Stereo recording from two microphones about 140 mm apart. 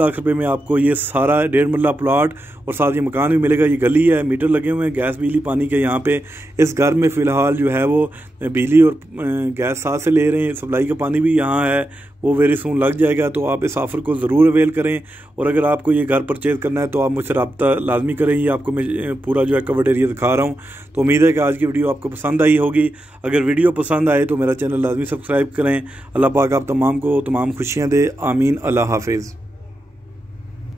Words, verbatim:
लाख रुपए में आपको ये सारा डेढ़ मरला प्लॉट और साथ ये मकान भी मिलेगा। ये गली है, मीटर लगे हुए हैं गैस बिजली पानी के। यहाँ पे इस घर में फ़िलहाल जो है वो बिजली और गैस साथ से ले रहे हैं, सप्लाई का पानी भी यहाँ है, वो वेरी सून लग जाएगा। तो आप इस ऑफ़र को ज़रूर अवेल करें और अगर आपको ये घर परचेज़ करना है तो आप मुझसे रब्ता लाजमी करें। ये आपको मैं पूरा जो है कवर्ड एरिया दिखा रहा हूँ। तो उम्मीद है कि आज की वीडियो आपको पसंद आई होगी। अगर वीडियो पसंद आए तो मेरा चैनल लाजमी सब्सक्राइब करें। अल्लाह पाक आप तमाम को तमाम खुशियाँ दे। आमीन। अल्लाह हाफिज़।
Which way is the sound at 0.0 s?
15° right (ahead or behind).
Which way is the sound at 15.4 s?
10° right (ahead or behind).